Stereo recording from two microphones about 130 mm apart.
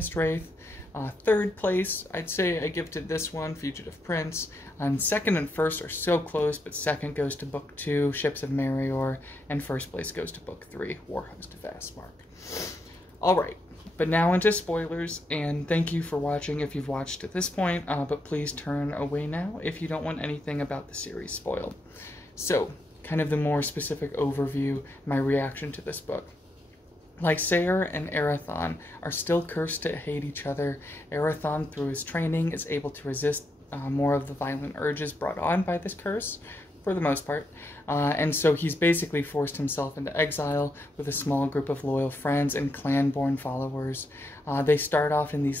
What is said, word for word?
Wraith. Uh, third place, I'd say I gifted this one, Fugitive Prince. Um, second and first are so close, but second goes to book two, Ships of Merior, and first place goes to book three, Warhost of Vastmark. Alright, but now into spoilers, and thank you for watching if you've watched at this point, uh, but please turn away now if you don't want anything about the series spoiled. So, kind of the more specific overview, my reaction to this book. Lysair and Arathon are still cursed to hate each other. Arathon, through his training, is able to resist uh, more of the violent urges brought on by this curse, for the most part. Uh, and so he's basically forced himself into exile with a small group of loyal friends and clan-born followers. Uh, they start off in these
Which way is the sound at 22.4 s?
20° left (ahead or behind).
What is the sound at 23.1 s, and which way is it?
Speech, 15° left (ahead or behind).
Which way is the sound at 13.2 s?
20° left (ahead or behind).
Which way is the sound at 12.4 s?
25° left (ahead or behind).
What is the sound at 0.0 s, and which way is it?
Speech, 15° left (ahead or behind).